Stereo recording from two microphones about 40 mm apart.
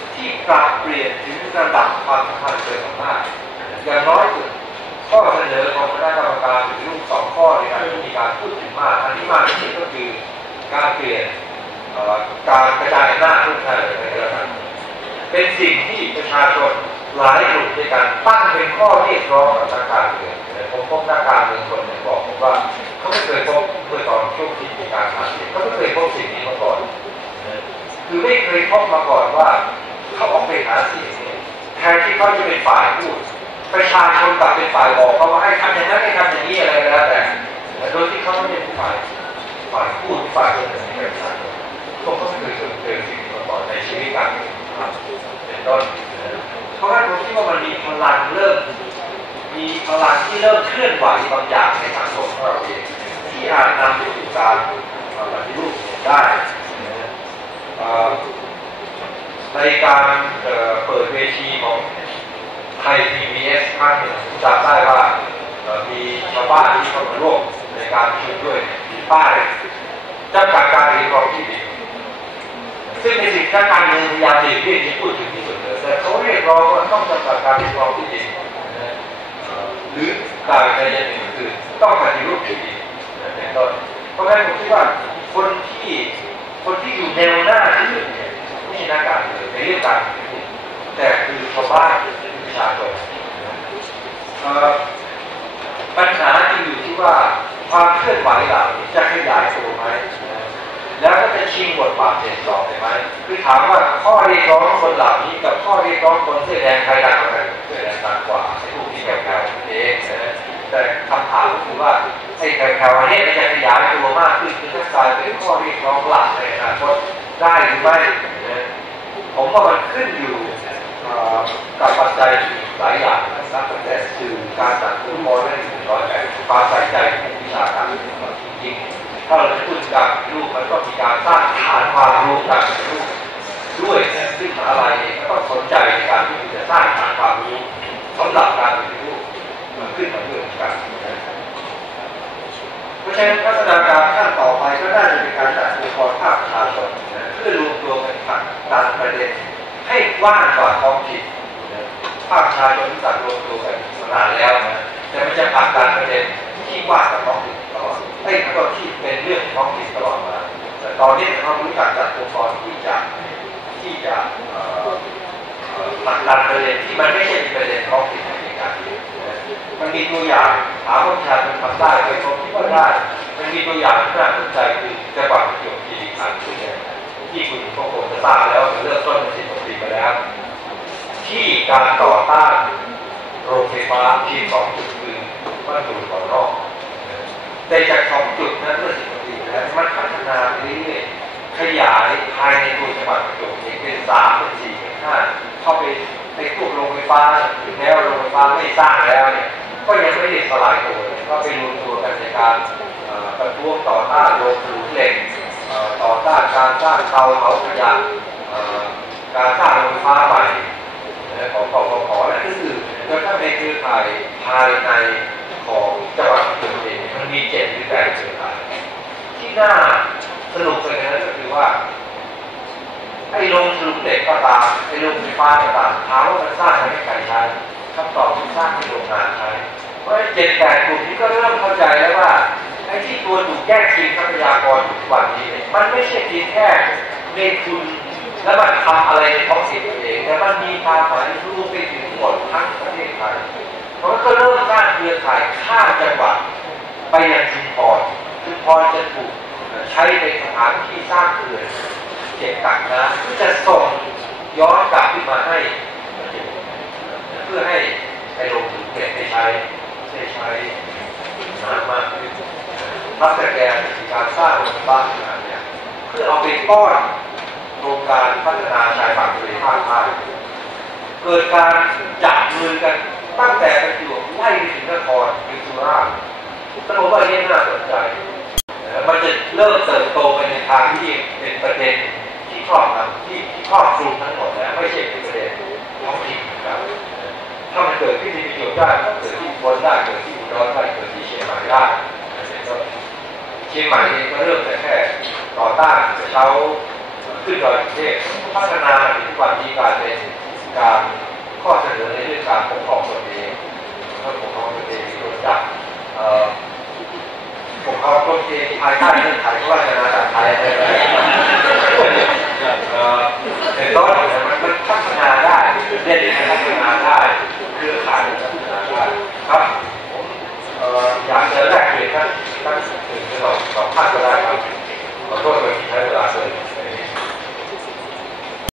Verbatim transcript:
ที่ปรับเปลี่ยนถึงระดับความสัมพันธ์เกินมากอย่างน้อยสุดข้อเสนอของคณะกรรมการหรือรูปสองข้อในการที่มีการพูดถึงมากอันที่มากที่สุดก็คือการเปลี่ยนการกระจายอำนาจทุกท่านในระดับเป็นสิ่งที่ประชาชนหลายกลุ่มด้วยกันตั้งเป็นข้อเรียกร้องกับนักการเมืองผมพบนักการเมืองคนหนึ่งบอกผมว่าเขาไม่เคยพบเมื่อตอนช่วงที่มีการหาเสียงเขาไม่เคยพบสิ่งนี้มาก่อนคือไม่เคยพบมาก่อนว่าเขาออกไปหาเสียงแทนที่เขาจะเป็นฝ่ายพูดประชาชนกลับเป็นฝ่ายบอกเขาว่าให้ทำอย่างนั้นให้ทำอย่างนี้อะไรก็แล้วแต่โดยที่เขาไม่เป็นฝ่ายฝ่ายพูดฝ่ายเสนอให้ประชาชนผมก็ไม่เคยเจอสิ่งนี้มาก่อนในชีวิตการเมืองเป็นต้นเพราะฉะนั้นผมคิดว่ามันมีพลังเริ่มมีพลังที่เริ่มเคลื่อนไหวบางอย่างในสังคมของเราเองที่อาจนำไปสู่การปฏิรูปได้ในการเปิดเวทีของไทย พี บี เอส ครั้งหนึ่งจำได้ว่ามีชาวบ้านที่เข้ามาร่วมในการช่วยด้วยมีป้ายจำกัดการเรียนรู้ที่ดีซึ่งในสิ่งที่การเมืองพยายามหลีกเลี่ยงที่พูดถึงที่สุดเลยแต่เขาเรียกร้องว่าต้องจำกัดการเรียนรู้ที่ดีหรือการใดอย่างหนึ่งคือต้องปฏิรูปที่ดีเป็นต้นเพราะฉะนั้นผมคิดว่าคนที่คนที่อยู่แนวหน้าที่สุดเนี่ยไม่ใช่นักการเมืองในเรื่องการแต่คือชาวบ้านประชาชนปัญหาที่อยู่ที่ว่าความเคลื่อนไหวเหล่านี้จะขยายตัวไหมแล้วก็จะชิงบทบาทเด่นต่อไปไหมคือถามว่าข้อเรียกร้องคนเหล่านี้กับข้อเรียกร้องคนเสื้อแดงใครดังกว่ากันเสื้อแดงดังกว่าไอ้พวกที่แผ่วๆเองแต่คำถามคือว่าไอ้แผ่วๆนี้มันจะขยายตัวมากขึ้นจะกลายเป็นข้อเรียกร้องหลักในอนาคตได้หรือไม่ผมว่ามันขึ้นอยู่กับปัจจัยหลายอย่างนะครับตั้งแต่สื่อการจัดซื้อโมเดลหนึ่งร้อยแปดความใส่ใจของวิชาการจริงๆถ้าเราจะพูดการรูปมันก็มีการสร้างฐานความรู้การรูปด้วยซึ่งมหาลัยเองก็ต้องสนใจในการที่จะสร้างฐานความรู้สำหรับการปฏิรูปมันขึ้นมาด้วยกันเพราะฉะนั้นพัฒนาการขั้นต่อไปก็น่าจะเป็นการจัดองค์กรภาคประชาชนเพื่อรวมตัวกันผลักดันประเด็นให้กว้างกว่าท้องถิ่นภาคประชาชนจัดรวมตัวกันมานานแล้วนะแต่มันจะผลักดันประเด็นที่กว้างกว่าท้องถิ่นตลอดไอ้ก็ที่เป็นเรื่องท้องถิ่นตลอดมาแต่ตอนนี้เรารู้จักจัดองค์กรที่จะที่จะผลักดันประเด็นที่มันไม่ใช่ประเด็นท้องถิ่นในการเมืองมันมีตัวอย่างถามว่าประชาชนทำได้ไหมผมคิดว่าได้มันมีตัวอย่างที่น่าสนใจคือจังหวัดประจวบคีรีขันธ์ที่คุณก็คงจะทราบแล้วเริ่มต้นในสิบกว่าปีมาแล้ว ที่การต่อต้านโรงไฟฟ้าที่สองจุดคือบ้านดูต่อนอกแต่จากสองจุดนั้นเมื่อสิบปีแล้วมันพัฒนาไปเรื่อยๆขยายภายในตัวจังหวัดประจวบเองเป็นสามเป็นสี่เป็นห้าเข้าไปในพวกโรงไฟฟ้าถึงแม้ว่าโรงไฟฟ้าไม่สร้างแล้วเนี่ยก็ยังไม่ได้สลายตัวก็ไปรวมตัวกันในการประท้วงต่อต้านโรงผลิตเหล็กต่อต้านการสร้างเตาเผาขยะการสร้างโรงไฟฟ้าใหม่ของกฟผและอื่นๆแล้วถ้าในเครือข่ายภายในของจังหวัดประจวบเองมันมีเจ็ดหรือแปดเครือข่ายที่น่าสนุกเลยนะก็คือว่าไอ้โรงผลิตเหล็กก็ตามไอ้โรงไฟฟ้าก็ตามถามว่ามันสร้างให้ใครใช้คำตอบคือสร้างให้โรงงานใช้เพราะเจ็ดแปดกลุ่มนี้ก็เริ่มเข้าใจแล้วว่าไอ้ที่ตัวถูกแย่งชิงทรัพยากรทุกวันนี้มันไม่ใช่เพียงแค่เงินทุนแล้วมันทำอะไรในท้องถิ่นตัวเองแต่มันมีความหมายรู้ไปถึงหมดทั้งประเทศไทยเพราะก็เริ่มสร้างเครือข่ายข้ามจังหวัดไปยังชุมพรชุมพรจะถูกใช้เป็นสถานที่สร้างเขื่อนเก็บกักน้ำเพื่อจะส่งย้อนกลับขึ้นมาให้เพื่อให้ให้ลงถึงเก็บได้ใช้ได้ใช้น้ำมากขึ้นรับแต่แกนการสร้างโรงไฟฟ้าขนาดนี้เพื่อเอาไปป้อนโครงการพัฒนาชายฝั่งทะเลภาคใต้เกิดการจับมือกันตั้งแต่ประจวบไล่ไปถึงนครศรีสุราษฎร์แต่ผมว่านี่น่าสนใจมันจะเริ่มเติบโตไปในทางที่เป็นประเด็นที่ครอบคลุมที่ครอบคลุมทั้งหมดแล้วไม่ใช่เป็นประเด็นท้องถิ่นครับถ้ามันเกิดขึ้นที่ประจวบได้ก็เกิดที่อุบลได้เกิดที่อุดรได้เกิดที่เชียงใหม่ได้เชียงใหม่เองก็เริ่มแต่แค่ต่อต้านเขาขึ้นดอยสุเทพพัฒนาถึงวันนี้การเป็นการข้อเสนอในเรื่องการปกครองตนเองถ้าปกครองตนเองโดยจับปกครองตนเองภายใต้เงื่อนไขว่าจะนาจากไทยในต้นมันพัฒนาได้เด่นพัฒนาได้เครือข่ายพัฒนาได้ครับผมอยากจะแลกเปลี่ยนท่านท่านถึงจะสองสองท่านก็ได้ครับขอโทษที่ใช้เวลาเกิน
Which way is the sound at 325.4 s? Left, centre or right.
Centre.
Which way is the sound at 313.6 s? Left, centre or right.
Left.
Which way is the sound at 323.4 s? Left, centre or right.
Left.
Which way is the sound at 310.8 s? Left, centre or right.
Left.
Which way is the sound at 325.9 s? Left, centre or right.
Centre.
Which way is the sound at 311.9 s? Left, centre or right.
Left.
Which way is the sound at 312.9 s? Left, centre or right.
Centre.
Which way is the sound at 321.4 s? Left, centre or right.
Left.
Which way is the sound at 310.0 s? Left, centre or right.
Left.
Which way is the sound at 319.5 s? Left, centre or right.
Left.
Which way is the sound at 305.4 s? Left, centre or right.
Centre.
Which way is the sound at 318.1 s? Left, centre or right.
Right.